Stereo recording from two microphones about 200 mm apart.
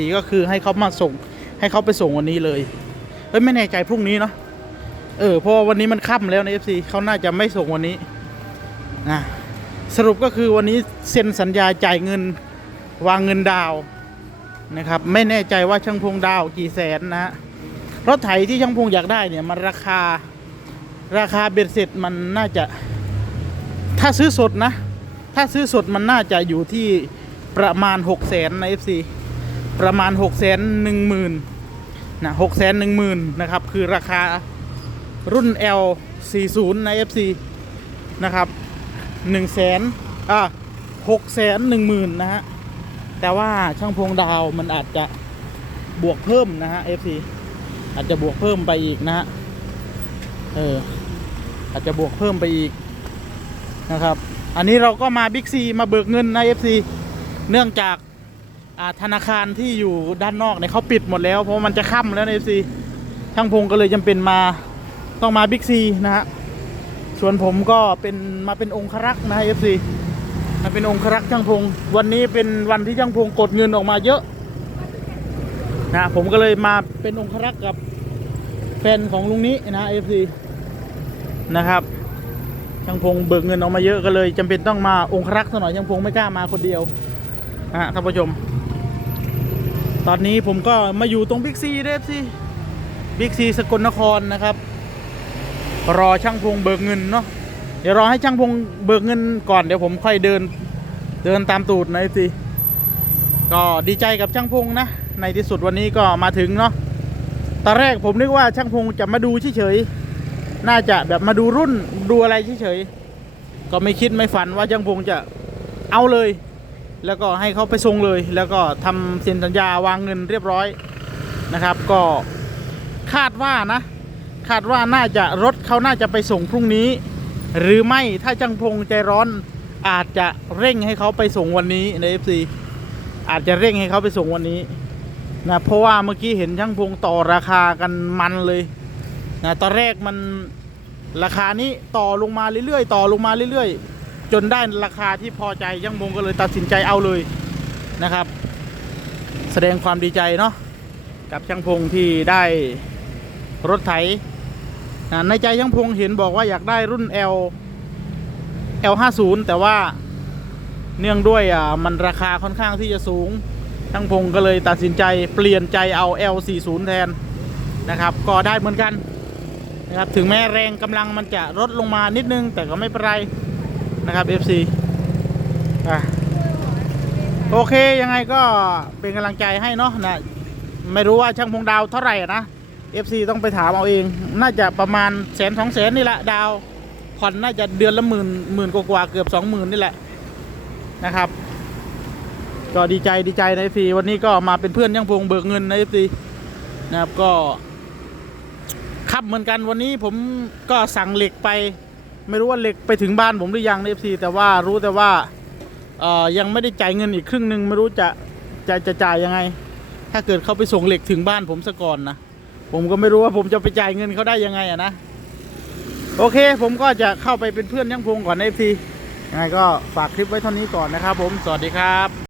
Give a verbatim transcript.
ก็คือให้เขามาส่งให้เขาไปส่งวันนี้เลยเอ้ยไม่แน่ใจพรุ่งนี้เนาะเออเพราะวันนี้มันค่ำแล้วใน เอฟ ซี เขาน่าจะไม่ส่งวันนี้นะสรุปก็คือวันนี้เซ็นสัญญาจ่ายเงินวางเงินดาวนะครับไม่แน่ใจว่าช่างพงดาวกี่แสนนะฮะรถไถที่ช่างพงอยากได้เนี่ยมันราคาราคาเบ็ดเสร็จมันน่าจะถ้าซื้อสดนะถ้าซื้อสดมันน่าจะอยู่ที่ประมาณหกแสนใน เอฟ ซี ประมาณหกแสนหนึ่งหมื่นนะหกแสนหนึ่งหมื่นนะครับคือราคารุ่น แอล สี่สิบ ใน เอฟ ซี นะครับหนึ่งแสนอ่ะหกแสนหนึ่งหมื่นนะฮะแต่ว่าช่างพงดาวมันอาจจะบวกเพิ่มนะฮะ เอฟ ซี อาจจะบวกเพิ่มไปอีกนะฮะเอออาจจะบวกเพิ่มไปอีกนะครับอันนี้เราก็มาบิ๊กซีมาเบิกเงินใน เอฟ ซี เนื่องจากธนาคารที่อยู่ด้านนอกเนี่ยเขาปิดหมดแล้วเพราะมันจะค่ำแล้วใน เอฟ ซี ช่างพงก็เลยจำเป็นมาต้องมาบิ๊กซีนะฮะส่วนผมก็เป็นมาเป็นองครักษ์นะ เอฟ ซี มาเป็นองครักษ์ช่างพงวันนี้เป็นวันที่ช่างพงกดเงินออกมาเยอะนะผมก็เลยมาเป็นองครักษ์กับแฟนของลุงนี้นะ เอฟ ซี นะครับช่างพงเบิกเงินออกมาเยอะก็เลยจำเป็นต้องมาองครักษ์ซะหน่อยช่างพงไม่กล้ามาคนเดียวนะท่านผู้ชมตอนนี้ผมก็มาอยู่ตรงบิ๊กซี เอฟ ซี บิ๊กซีสกลนครนะครับรอช่างพงเบิกเงินเนาะเดี๋ยวรอให้ช่างพงเบิกเงินก่อนเดี๋ยวผมค่อยเดินเดินตามตูดนะ เอฟ ซี ก็ดีใจกับช่างพงนะในที่สุดวันนี้ก็มาถึงเนาะตอนแรกผมนึกว่าช่างพงจะมาดูเฉยๆน่าจะแบบมาดูรุ่นดูอะไรเฉยๆก็ไม่คิดไม่ฝันว่าช่างพงจะเอาเลยแล้วก็ให้เขาไปส่งเลยแล้วก็ทำเซ็นสัญญาวางเงินเรียบร้อยนะครับก็คาดว่านะคาดว่าน่าจะรถเขาน่าจะไปส่งพรุ่งนี้หรือไม่ถ้าช่างพงใจร้อนอาจจะเร่งให้เขาไปส่งวันนี้ใน เอฟ ซี อาจจะเร่งให้เขาไปส่งวันนี้นะเพราะว่าเมื่อกี้เห็นช่างพงต่อราคากันมันเลยนะตอนแรกมันราคานี้ต่อลงมาเรื่อยๆต่อลงมาเรื่อยๆจนได้ราคาที่พอใจช่างพงก็เลยตัดสินใจเอาเลยนะครับแสดงความดีใจเนาะกับช่างพงที่ได้รถไถในใจช่างพงเห็นบอกว่าอยากได้รุ่น L แอล ห้าสิบ แต่ว่าเนื่องด้วยอ่ะมันราคาค่อนข้างที่จะสูงช่างพงก็เลยตัดสินใจเปลี่ยนใจเอา แอล สี่สิบ แทนนะครับก็ได้เหมือนกันนะครับถึงแม้แรงกำลังมันจะลดลงมานิดนึงแต่ก็ไม่เป็นไรนะครับ เอฟ ซี อ่ะโอเคยังไงก็เป็นกำลังใจให้เนาะนะไม่รู้ว่าช่างพงดาวเท่าไหร่นะ เอฟ ซี ต้องไปถามเอาเองน่าจะประมาณแสนสองแสนนี่แหละดาวผ่อนน่าจะเดือนละหมื่นหมื่นกว่าเกือบสองหมื่นนี่แหละนะครับก็ดีใจดีใจใน เอฟ ซี วันนี้ก็มาเป็นเพื่อนช่างพงเบิกเงินใน เอฟ ซี นะครับก็ขับเหมือนกันวันนี้ผมก็สั่งเหล็กไปไม่รู้ว่าเหล็กไปถึงบ้านผมหรือยังใน เอฟ ซี แต่ว่ารู้แต่ว่าเอ่อยังไม่ได้จ่ายเงินอีกครึ่งหนึ่งไม่รู้จะจะจะจ่ายยังไงถ้าเกิดเขาไปส่งเหล็กถึงบ้านผมซะก่อนนะผมก็ไม่รู้ว่าผมจะไปจ่ายเงินเขาได้ยังไงอะนะโอเคผมก็จะเข้าไปเป็นเพื่อนช่างพงก่อนใน เอฟ ซี ยังไงก็ฝากคลิปไว้เท่านี้ก่อนนะครับผมสวัสดีครับ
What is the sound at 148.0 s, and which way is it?
Speech, 20° right (ahead or behind).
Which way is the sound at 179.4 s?
15° right (ahead or behind).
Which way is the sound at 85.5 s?
25° right (ahead or behind).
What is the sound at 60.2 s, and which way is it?
Speech, 15° right (ahead or behind).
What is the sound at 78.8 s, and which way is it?
Speech, 30° right (ahead or behind).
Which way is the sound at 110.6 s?
5° left (ahead or behind).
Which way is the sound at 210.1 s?
25° right (ahead or behind).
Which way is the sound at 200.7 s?
30° right (ahead or behind).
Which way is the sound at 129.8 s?
Centre (ahead or behind).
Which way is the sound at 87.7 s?
Centre (ahead or behind).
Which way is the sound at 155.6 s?
25° right (ahead or behind).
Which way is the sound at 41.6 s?
30° left (ahead or behind).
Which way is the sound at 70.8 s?
10° left (ahead or behind).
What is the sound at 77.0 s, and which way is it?
Speech, 30° right (ahead or behind).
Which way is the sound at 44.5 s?
30° left (ahead or behind).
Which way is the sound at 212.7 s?
20° left (ahead or behind).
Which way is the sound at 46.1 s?
40° left (ahead or behind).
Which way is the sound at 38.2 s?
Centre (ahead or behind).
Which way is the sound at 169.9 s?
25° right (ahead or behind).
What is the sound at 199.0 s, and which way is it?
Speech, 15° right (ahead or behind).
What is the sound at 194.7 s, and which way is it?
Speech, 25° right (ahead or behind).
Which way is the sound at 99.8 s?
10° right (ahead or behind).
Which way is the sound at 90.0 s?
35° left (ahead or behind).